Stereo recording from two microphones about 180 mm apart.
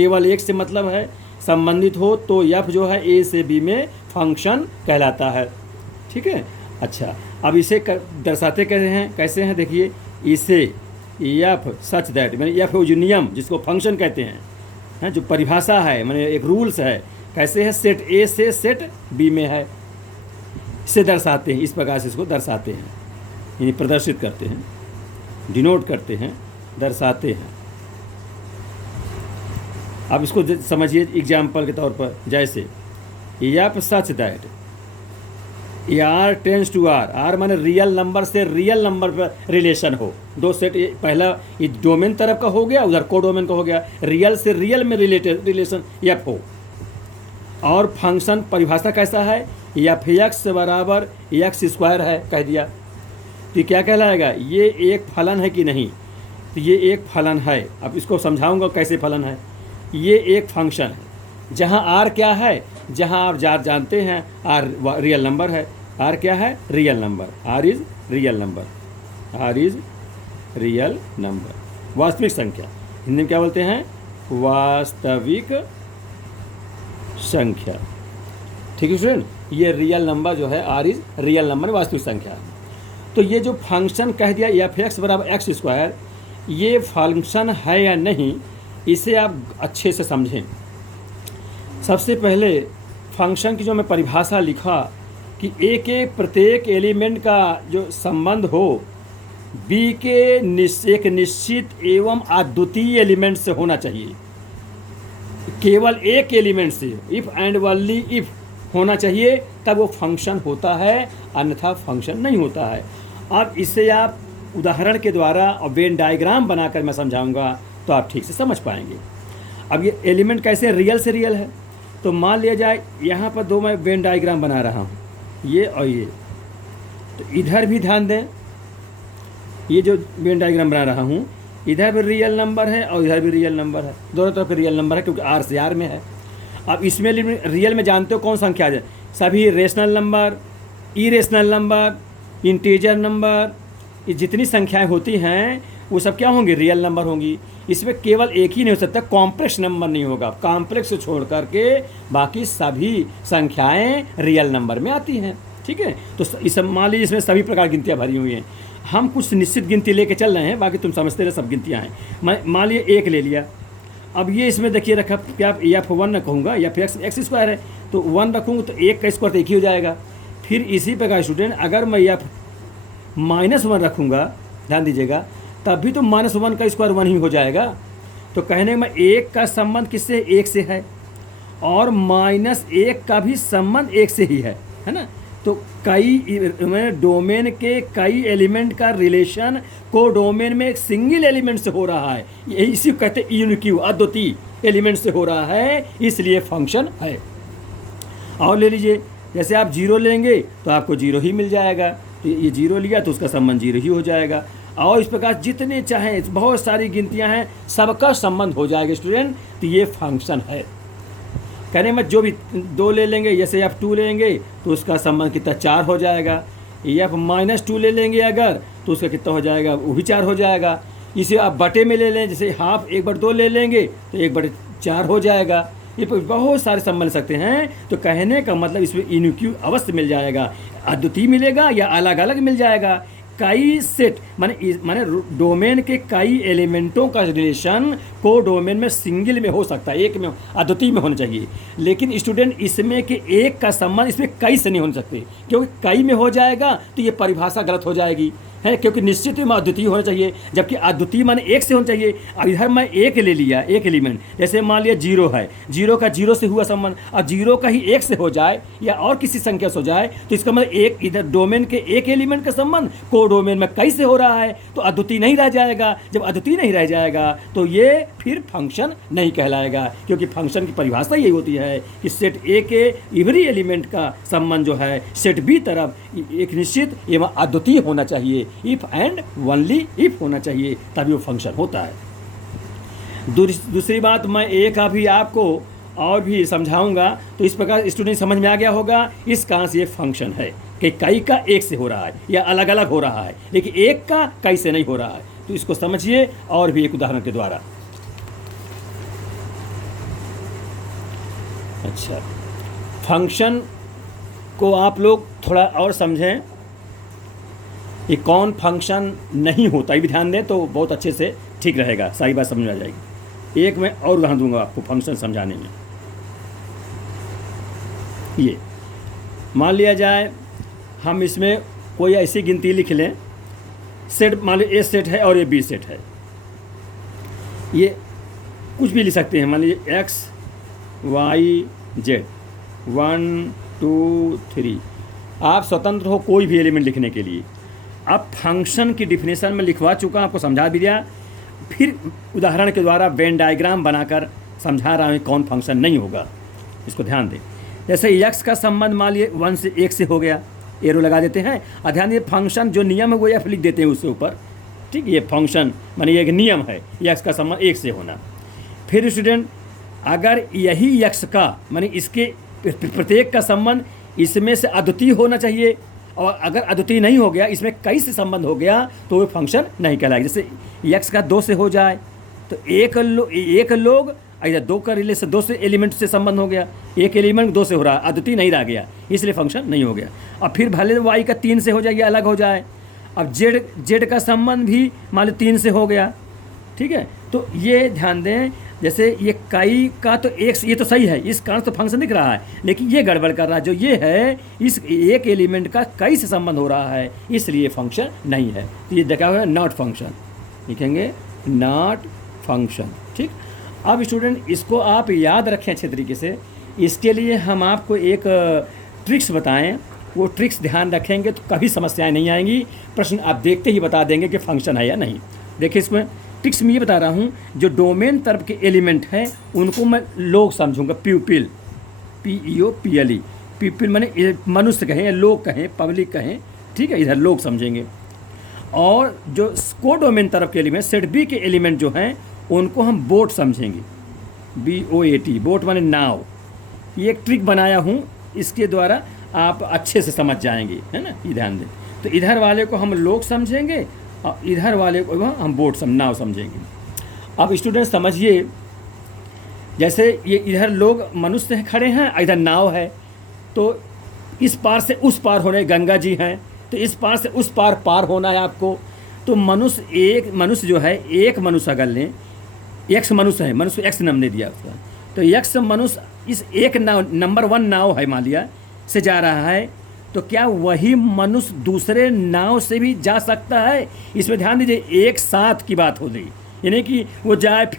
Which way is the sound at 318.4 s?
45° left (ahead or behind).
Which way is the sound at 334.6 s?
45° left (ahead or behind).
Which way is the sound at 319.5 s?
45° left (ahead or behind).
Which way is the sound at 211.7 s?
40° left (ahead or behind).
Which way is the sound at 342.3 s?
45° left (ahead or behind).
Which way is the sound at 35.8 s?
40° left (ahead or behind).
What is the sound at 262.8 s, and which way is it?
Speech, 40° left (ahead or behind).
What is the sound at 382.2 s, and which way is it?
Speech, 50° left (ahead or behind).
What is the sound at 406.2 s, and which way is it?
Speech, 40° left (ahead or behind).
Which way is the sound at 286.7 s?
40° left (ahead or behind).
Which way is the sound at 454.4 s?
45° left (ahead or behind).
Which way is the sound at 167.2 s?
40° left (ahead or behind).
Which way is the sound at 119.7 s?
40° left (ahead or behind).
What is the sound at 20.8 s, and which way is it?
Speech, 40° left (ahead or behind).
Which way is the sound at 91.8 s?
35° left (ahead or behind).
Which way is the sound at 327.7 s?
40° left (ahead or behind).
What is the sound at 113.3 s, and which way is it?
Speech, 40° left (ahead or behind).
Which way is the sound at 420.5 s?
30° left (ahead or behind).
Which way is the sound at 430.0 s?
50° left (ahead or behind).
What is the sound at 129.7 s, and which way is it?
A man's voice, 40° left (ahead or behind).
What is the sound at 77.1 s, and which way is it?
Speech, 40° left (ahead or behind).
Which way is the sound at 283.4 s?
40° left (ahead or behind).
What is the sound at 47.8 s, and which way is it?
Speech, 40° left (ahead or behind).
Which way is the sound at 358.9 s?
50° left (ahead or behind).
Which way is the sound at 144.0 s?
40° left (ahead or behind).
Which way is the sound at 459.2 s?
45° left (ahead or behind).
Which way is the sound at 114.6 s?
45° left (ahead or behind).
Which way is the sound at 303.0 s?
35° left (ahead or behind).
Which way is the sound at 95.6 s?
35° left (ahead or behind).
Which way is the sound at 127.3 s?
40° left (ahead or behind).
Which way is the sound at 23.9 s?
40° left (ahead or behind).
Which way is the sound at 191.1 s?
45° left (ahead or behind).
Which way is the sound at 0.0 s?
40° left (ahead or behind).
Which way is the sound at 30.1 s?
40° left (ahead or behind).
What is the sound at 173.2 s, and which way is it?
Speech, 40° left (ahead or behind).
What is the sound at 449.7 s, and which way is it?
Speech, 45° left (ahead or behind).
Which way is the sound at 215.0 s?
40° left (ahead or behind).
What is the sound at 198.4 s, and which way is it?
A man's voice, 40° left (ahead or behind).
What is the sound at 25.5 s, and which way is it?
Speech, 40° left (ahead or behind).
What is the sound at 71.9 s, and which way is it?
A man's voice, 40° left (ahead or behind).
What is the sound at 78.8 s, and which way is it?
A man's voice, 30° left (ahead or behind).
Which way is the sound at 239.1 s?
45° left (ahead or behind).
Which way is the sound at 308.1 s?
40° left (ahead or behind).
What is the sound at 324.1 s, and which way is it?
Speech, 45° left (ahead or behind).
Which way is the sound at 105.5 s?
40° left (ahead or behind).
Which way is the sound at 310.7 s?
40° left (ahead or behind).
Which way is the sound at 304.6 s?
40° left (ahead or behind).